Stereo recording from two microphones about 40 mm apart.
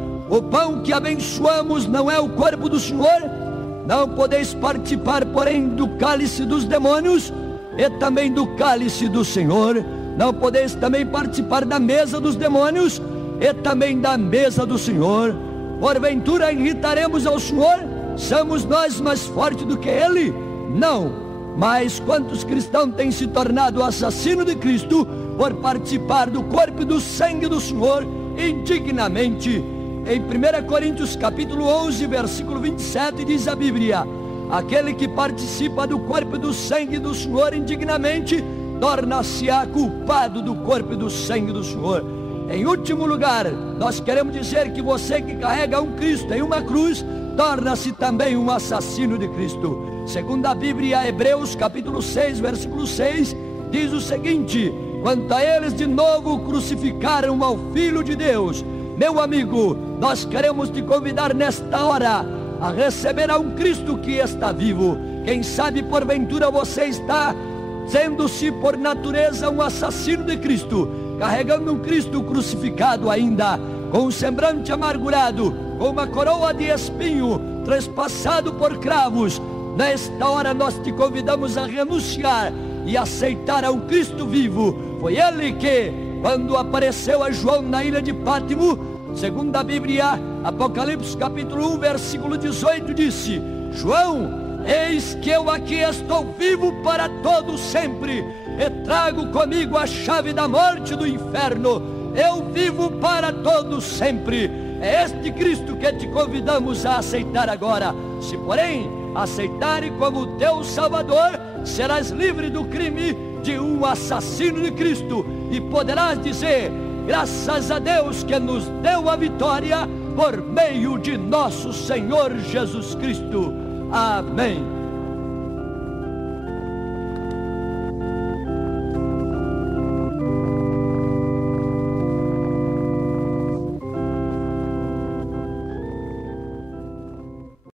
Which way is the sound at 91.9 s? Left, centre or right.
Centre.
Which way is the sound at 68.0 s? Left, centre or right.
Centre.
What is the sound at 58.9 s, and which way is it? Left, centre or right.
A man's voice, centre.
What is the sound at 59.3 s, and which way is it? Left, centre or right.
Music, centre.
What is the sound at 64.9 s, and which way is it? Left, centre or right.
Speech, centre.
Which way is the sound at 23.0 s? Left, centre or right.
Centre.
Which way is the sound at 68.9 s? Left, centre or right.
Centre.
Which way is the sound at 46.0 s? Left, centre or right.
Centre.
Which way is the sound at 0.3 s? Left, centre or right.
Centre.